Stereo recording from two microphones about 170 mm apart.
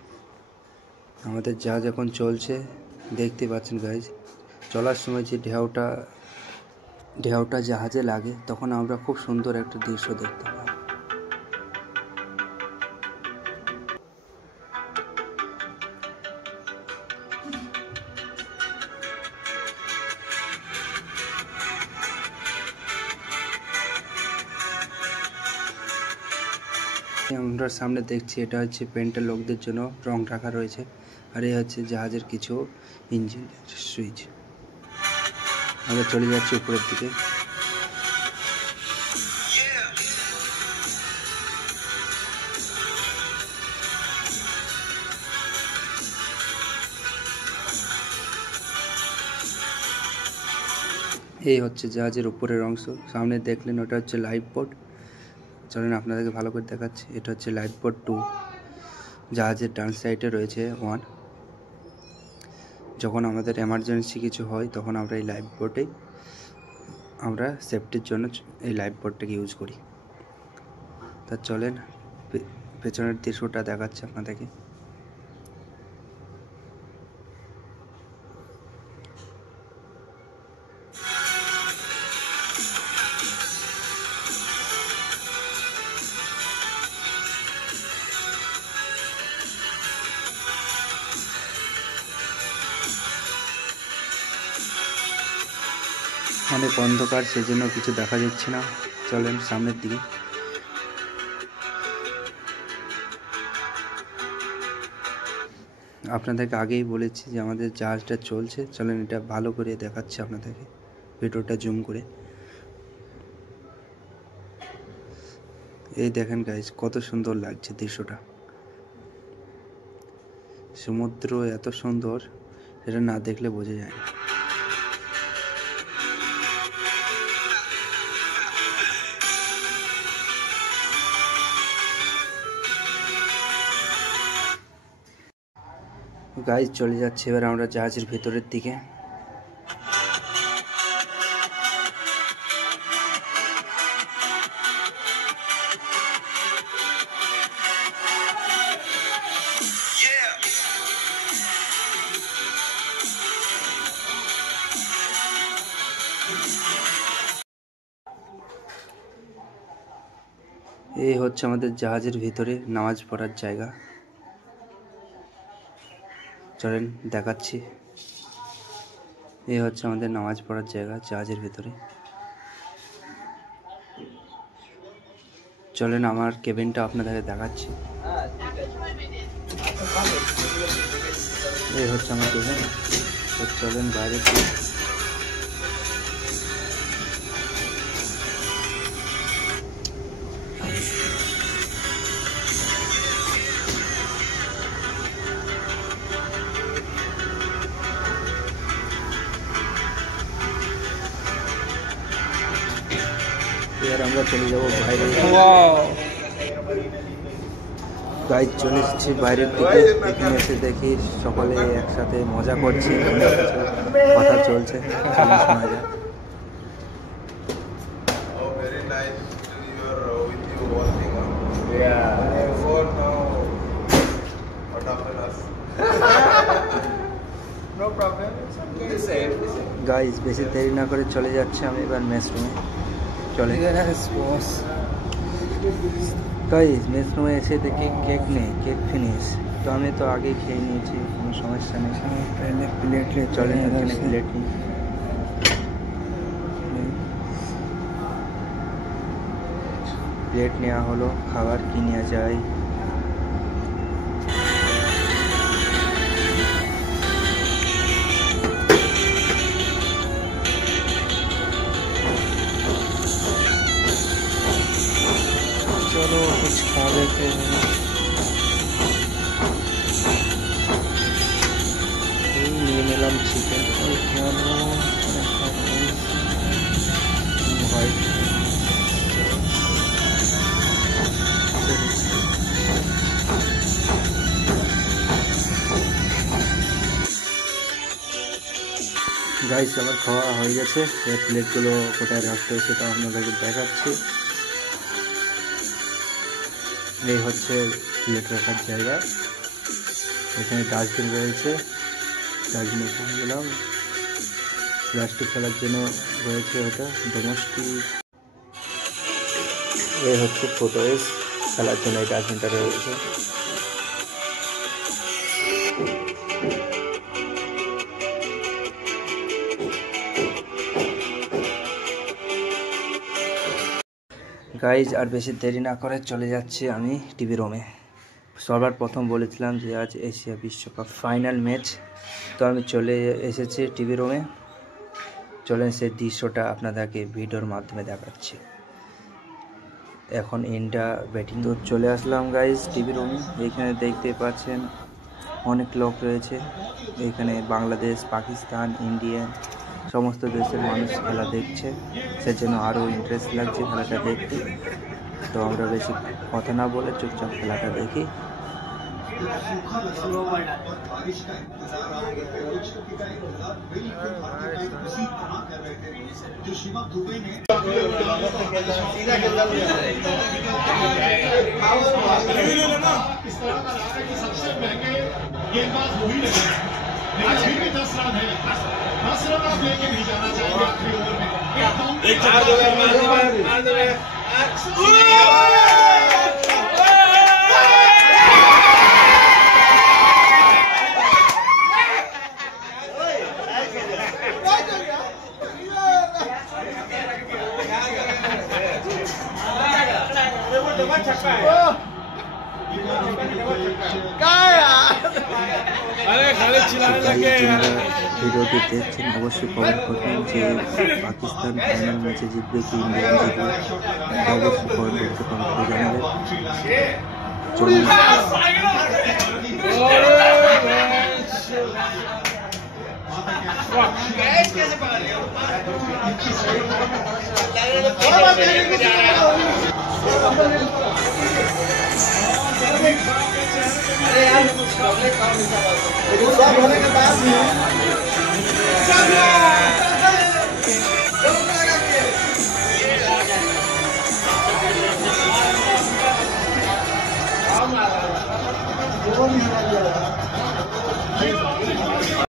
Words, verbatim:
আমাদের জাহাজ এখন চলছে, দেখতে পাচ্ছেন গাইজ। চলার সময় যে ঢেউটা ঢেউটা জাহাজে লাগে তখন আমরা খুব সুন্দর একটা দৃশ্য দেখতে পাই। আমরা সামনে দেখছি এটা হচ্ছে পেন্টের লোকদের জন্য রং রাখা রয়েছে, আর এই হচ্ছে জাহাজের কিছু ইঞ্জিন সুইচ। আমরা চলে যাচ্ছি উপরের দিকে। এই হচ্ছে জাহাজের উপরের অংশ। সামনে দেখলেন ওটা হচ্ছে লাইফ বোট। চলেন আপনাদেরকে ভালো করে দেখাচ্ছি। এটা হচ্ছে লাইফ বোট টু। জাহাজের ডান সাইডে রয়েছে ওয়ান। যখন আমাদের এমার্জেন্সি কিছু হয় তখন আমরা এই লাইফ বোটেই আমরা সেফটির জন্য এই লাইফ বোটটাকে ইউজ করি। তা চলেন পেছনের দৃশ্যটা দেখাচ্ছি আপনাদেরকে। অনেক অন্ধকার, সেজন্য কিছু দেখা যাচ্ছে না। চলেন সামনের দিকে। আপনাদেরকে আগেই বলেছি যে আমাদের জাহাজটা চলছে। চলেন এটা ভালো করে দেখাচ্ছি আপনাদেরকে, ভিডিওটা জুম করে। এই দেখেন গাইজ, কত সুন্দর লাগছে দৃশ্যটা। সমুদ্র এত সুন্দর, এটা না দেখলে বোঝা যায় না। গাইজ চলে যাচ্ছে এবার আমরা জাহাজের ভেতরের দিকে। এই হচ্ছে আমাদের জাহাজের ভিতরে নামাজ পড়ার জায়গা। চলেন দেখাচ্ছি। এই হচ্ছে আমাদের নামাজ পড়ার জায়গা জাহাজের ভেতরে। চলেন আমার কেবিনটা আপনাদেরকে দেখাচ্ছি। এই হচ্ছে আমার কেবিন। চলেন বাইরে। এবার আমরা চলে যাবো বাইরে। গাইজ চলে এসেছি বাইরের দিকে। এখানে এসে দেখি সকলে একসাথে মজা করছে, কথা চলছে। শোনা যায়। No problem. It's okay. The same. Guys, বেশি দেরি না করে চলে যাচ্ছে আমি এবার মেস রুমে। চলে গেলাস বস। Guys, মেস রুমে এসে দেখি কেক নেই, কেক ফিনিশ। তো আমি তো আগে খেয়ে নিয়েছি, কোনো সমস্যা নেই। পহলে প্লেট ले চলে এখানে প্লেট নিই। প্লেট নেওয়া হলো, খাবার কি নেওয়া যায়। चलो कुछ खा लेते हैं। ये निलाम चिकन क्या लो वाइट गाइस আমার খাওয়া হয়ে গেছে। এই প্লেটগুলো কোথায় রাখতে হবে সেটা আপনাদেরকে দেখাচ্ছি। এই হচ্ছে প্লেট রাখার জায়গা, এখানে ডাস্টবিন রয়েছে, ডাস্টবিনে ফেলে দিলাম। প্লাস্টিক ফেলার জন্য রয়েছে ওটা ডোমেস্টিক। এই হচ্ছে ফুটওয়েজ ফেলার জন্য এই ডাস্টবিনটা রয়েছে। গাইজ আর বেশি দেরি না করে চলে যাচ্ছি আমি টিভি রুমে। সবার প্রথম বলেছিলাম যে আজ এশিয়া বিশ্বকাপ ফাইনাল ম্যাচ, তো আমি চলে এসেছি টিভি রুমে। চলেন সেই দৃশ্যটা আপনাদেরকে ভিডিওর মাধ্যমে দেখাচ্ছি। এখন ইন্ডিয়া ব্যাটিং, তো চলে আসলাম গাইজ টিভি রুমে। এইখানে দেখতে পাচ্ছেন অনেক লোক রয়েছে, এইখানে বাংলাদেশ, পাকিস্তান, ইন্ডিয়া সমস্ত দেশের মানুষ খেলা দেখছে, সেজন্য আরও ইন্টারেস্ট লাগছে খেলাটা দেখতে। তো আমরা বেশি কথা না বলে চুপচাপ খেলাটা দেখি। दस रन आप लेके नहीं जाना चाहेंगे आखिरी ओवर में। एक चार दो मार दो मार दो ভিডিওটি দেখছেন অবশ্যই কমেন্ট করবেন যে পাকিস্তান ফাইনাল ম্যাচে জিতবে কি ইন্ডিয়া জিতবে, অবশ্যই কমেন্ট করতে কমেন্ট করে জানাবেন। চলুন अरे यार कुछ करने काम नहीं था, वो सब होने के बाद भी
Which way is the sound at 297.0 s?
30° right (ahead or behind).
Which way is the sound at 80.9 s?
25° right (ahead or behind).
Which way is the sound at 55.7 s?
5° left (ahead or behind).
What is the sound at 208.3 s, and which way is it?
A man's voice, 15° right (ahead or behind).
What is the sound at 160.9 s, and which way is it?
Speech, 5° right (ahead or behind).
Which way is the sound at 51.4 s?
Centre (ahead or behind).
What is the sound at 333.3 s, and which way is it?
Speech, 5° right (ahead or behind).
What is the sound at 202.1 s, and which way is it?
Music, 40° right (ahead or behind).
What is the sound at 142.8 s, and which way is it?
Music, 45° right (ahead or behind).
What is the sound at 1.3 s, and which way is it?
Speech, 5° right (ahead or behind).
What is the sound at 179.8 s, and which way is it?
Music, 45° right (ahead or behind).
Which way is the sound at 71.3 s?
Centre (ahead or behind).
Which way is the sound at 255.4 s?
40° right (ahead or behind).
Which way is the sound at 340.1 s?
5° right (ahead or behind).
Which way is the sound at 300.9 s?
30° right (ahead or behind).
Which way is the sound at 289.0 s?
30° right (ahead or behind).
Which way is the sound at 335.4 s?
5° right (ahead or behind).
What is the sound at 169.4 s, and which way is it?
Speech, 5° right (ahead or behind).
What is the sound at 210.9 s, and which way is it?
A man's voice, 15° right (ahead or behind).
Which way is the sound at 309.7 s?
40° right (ahead or behind).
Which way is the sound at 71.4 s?
Centre (ahead or behind).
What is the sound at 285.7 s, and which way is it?
Music, 25° right (ahead or behind).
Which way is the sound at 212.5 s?
15° right (ahead or behind).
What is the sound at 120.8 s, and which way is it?
Speech, 5° left (ahead or behind).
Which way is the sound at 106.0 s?
Centre (ahead or behind).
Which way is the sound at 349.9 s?
15° right (ahead or behind).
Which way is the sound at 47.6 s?
25° right (ahead or behind).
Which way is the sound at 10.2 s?
40° right (ahead or behind).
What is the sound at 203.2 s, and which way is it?
Speech, 40° right (ahead or behind).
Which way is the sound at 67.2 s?
Centre (ahead or behind).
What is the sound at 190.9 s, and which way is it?
Music, 40° right (ahead or behind).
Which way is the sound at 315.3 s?
55° right (ahead or behind).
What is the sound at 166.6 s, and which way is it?
Speech, 5° right (ahead or behind).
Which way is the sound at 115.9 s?
Centre (ahead or behind).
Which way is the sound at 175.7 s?
5° right (ahead or behind).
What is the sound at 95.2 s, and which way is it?
Music, 30° right (ahead or behind).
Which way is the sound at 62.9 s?
5° left (ahead or behind).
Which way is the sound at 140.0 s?
40° right (ahead or behind).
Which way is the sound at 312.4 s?
30° right (ahead or behind).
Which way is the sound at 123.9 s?
25° right (ahead or behind).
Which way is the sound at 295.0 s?
30° right (ahead or behind).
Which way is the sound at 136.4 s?
20° right (ahead or behind).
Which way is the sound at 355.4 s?
10° right (ahead or behind).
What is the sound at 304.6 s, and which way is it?
Speech, 30° right (ahead or behind).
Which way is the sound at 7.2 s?
25° right (ahead or behind).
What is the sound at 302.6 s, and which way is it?
Speech, 30° right (ahead or behind).